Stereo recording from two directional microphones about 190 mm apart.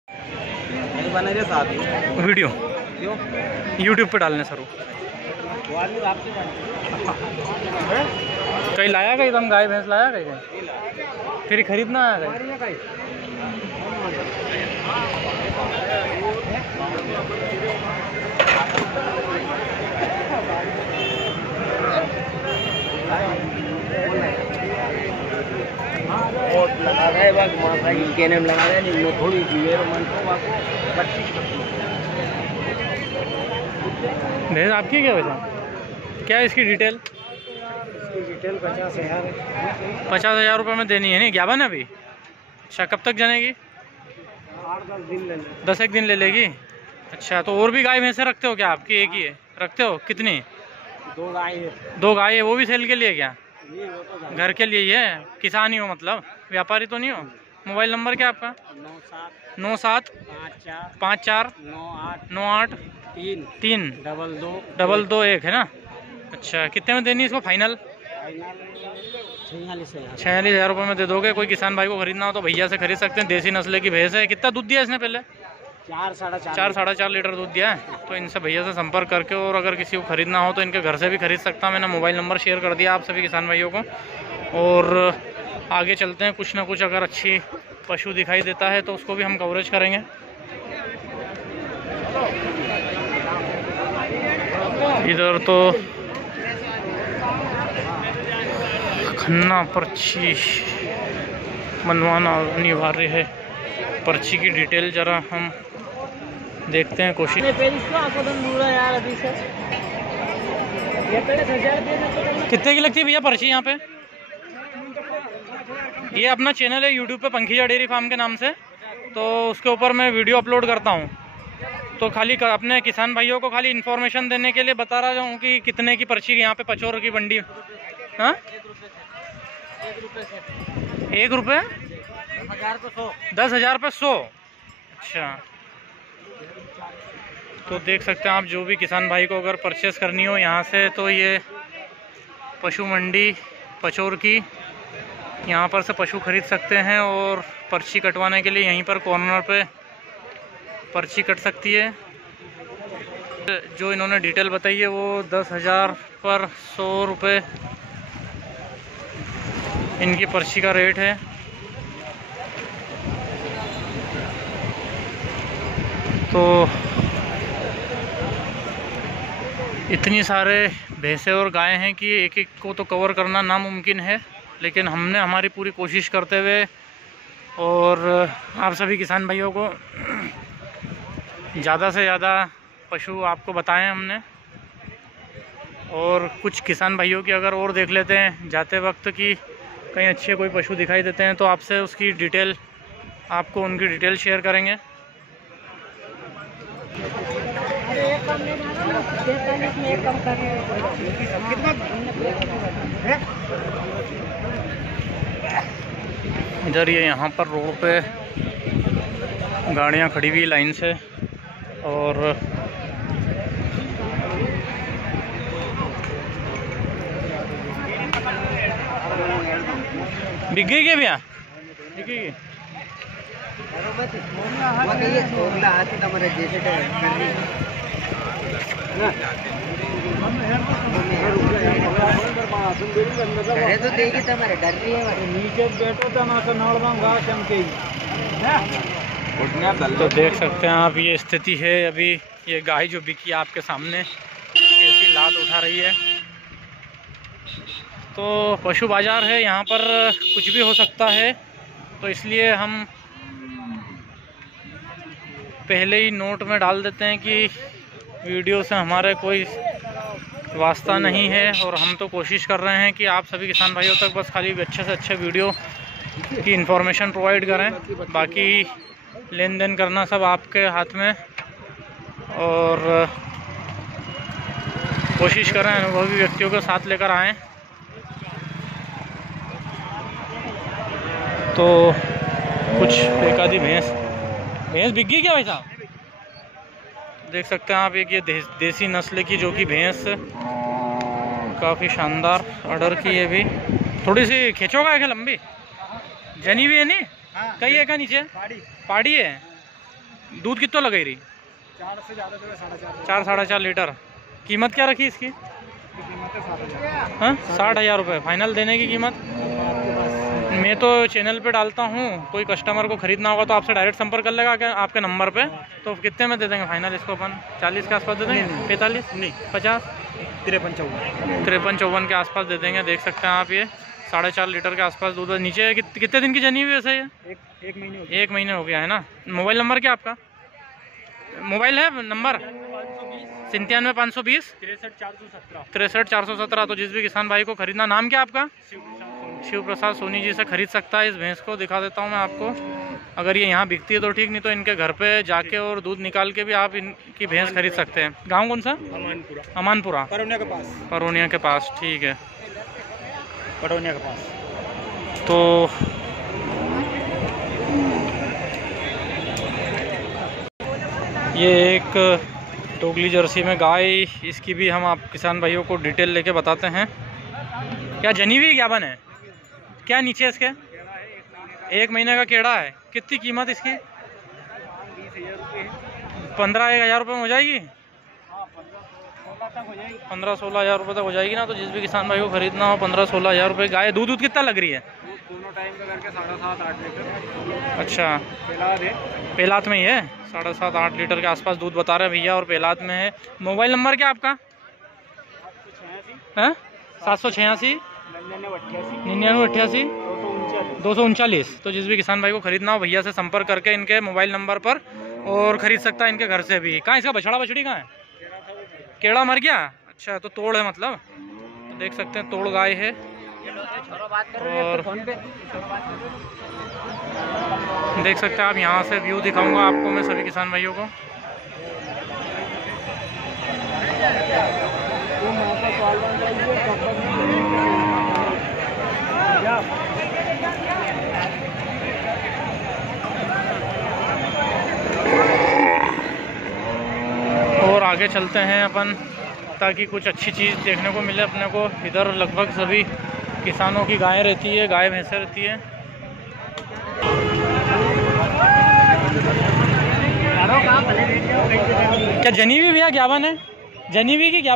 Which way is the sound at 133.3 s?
15° left (ahead or behind).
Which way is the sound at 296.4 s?
10° left (ahead or behind).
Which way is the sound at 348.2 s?
25° left (ahead or behind).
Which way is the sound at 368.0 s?
5° left (ahead or behind).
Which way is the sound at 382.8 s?
5° left (ahead or behind).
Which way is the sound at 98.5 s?
25° left (ahead or behind).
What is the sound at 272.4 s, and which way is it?
Speech, 5° left (ahead or behind).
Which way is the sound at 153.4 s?
5° right (ahead or behind).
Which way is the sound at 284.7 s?
30° left (ahead or behind).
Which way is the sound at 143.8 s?
Centre (ahead or behind).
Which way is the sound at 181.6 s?
Centre (ahead or behind).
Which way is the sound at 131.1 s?
15° left (ahead or behind).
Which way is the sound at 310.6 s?
25° left (ahead or behind).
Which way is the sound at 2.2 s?
5° left (ahead or behind).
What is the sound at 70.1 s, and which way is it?
Speech, 20° left (ahead or behind).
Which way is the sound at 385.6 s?
60° left (ahead or behind).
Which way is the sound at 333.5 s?
Centre (ahead or behind).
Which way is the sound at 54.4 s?
5° left (ahead or behind).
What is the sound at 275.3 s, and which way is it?
Speech, 5° left (ahead or behind).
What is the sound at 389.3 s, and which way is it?
Speech, 10° left (ahead or behind).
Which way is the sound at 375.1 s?
55° left (ahead or behind).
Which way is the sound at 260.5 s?
5° left (ahead or behind).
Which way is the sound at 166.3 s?
10° left (ahead or behind).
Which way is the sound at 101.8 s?
20° left (ahead or behind).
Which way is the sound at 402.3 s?
15° left (ahead or behind).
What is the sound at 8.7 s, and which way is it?
A man's voice, 10° right (ahead or behind).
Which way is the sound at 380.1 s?
5° left (ahead or behind).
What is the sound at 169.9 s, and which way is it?
Speech, 5° left (ahead or behind).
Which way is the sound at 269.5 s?
25° left (ahead or behind).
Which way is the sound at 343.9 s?
20° left (ahead or behind).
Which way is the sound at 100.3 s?
10° left (ahead or behind).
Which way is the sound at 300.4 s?
5° left (ahead or behind).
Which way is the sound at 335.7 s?
5° left (ahead or behind).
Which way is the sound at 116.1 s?
10° left (ahead or behind).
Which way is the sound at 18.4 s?
35° right (ahead or behind).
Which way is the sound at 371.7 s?
15° left (ahead or behind).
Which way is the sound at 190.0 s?
15° right (ahead or behind).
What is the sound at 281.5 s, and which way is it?
Speech, 25° left (ahead or behind).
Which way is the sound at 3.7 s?
5° left (ahead or behind).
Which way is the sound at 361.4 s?
10° left (ahead or behind).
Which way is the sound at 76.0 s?
25° left (ahead or behind).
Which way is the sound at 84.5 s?
35° left (ahead or behind).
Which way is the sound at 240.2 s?
25° left (ahead or behind).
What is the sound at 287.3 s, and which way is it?
Speech, 10° left (ahead or behind).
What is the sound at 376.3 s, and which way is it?
A man's voice, 15° left (ahead or behind).